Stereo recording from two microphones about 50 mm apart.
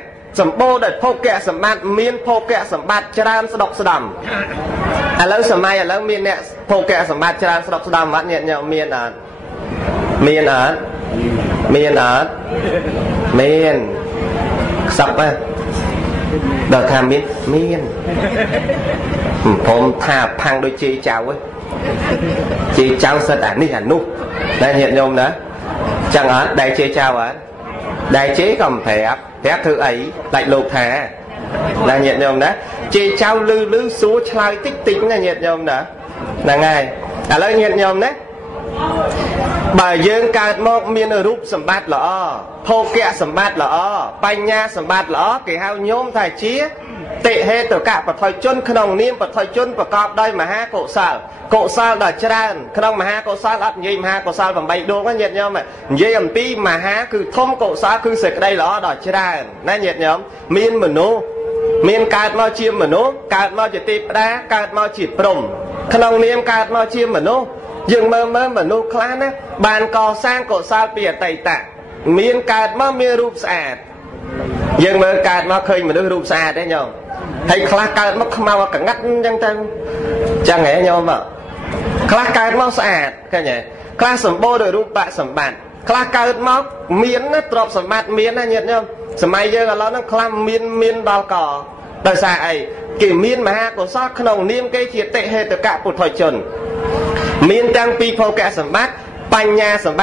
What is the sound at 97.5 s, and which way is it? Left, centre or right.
A man's voice, centre.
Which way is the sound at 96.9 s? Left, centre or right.
Right.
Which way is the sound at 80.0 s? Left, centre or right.
Right.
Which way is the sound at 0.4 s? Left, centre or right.
Right.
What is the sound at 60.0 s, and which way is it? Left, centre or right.
A man's voice, centre.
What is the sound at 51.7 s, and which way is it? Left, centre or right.
A man's voice, centre.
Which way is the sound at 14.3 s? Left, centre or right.
Centre.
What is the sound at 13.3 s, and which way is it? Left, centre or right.
A man's voice, right.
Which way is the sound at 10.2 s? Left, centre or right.
Right.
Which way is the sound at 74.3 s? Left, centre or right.
Right.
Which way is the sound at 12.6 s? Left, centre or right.
Centre.